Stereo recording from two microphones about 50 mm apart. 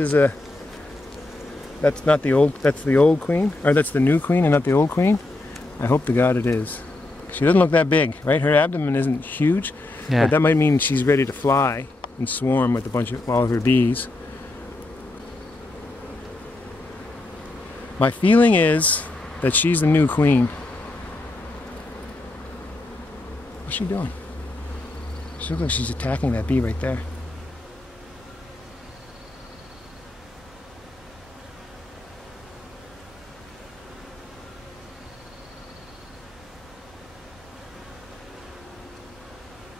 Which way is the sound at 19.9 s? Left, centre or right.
Left.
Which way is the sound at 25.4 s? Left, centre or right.
Left.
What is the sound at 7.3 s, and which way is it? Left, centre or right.
Speech, left.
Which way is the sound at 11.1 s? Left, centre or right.
Left.